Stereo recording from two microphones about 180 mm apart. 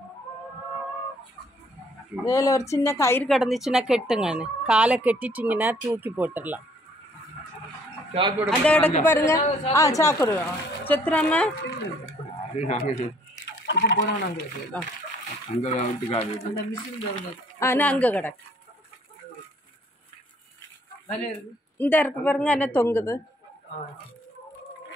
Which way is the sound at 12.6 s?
40° left (ahead or behind).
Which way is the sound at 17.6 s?
10° left (ahead or behind).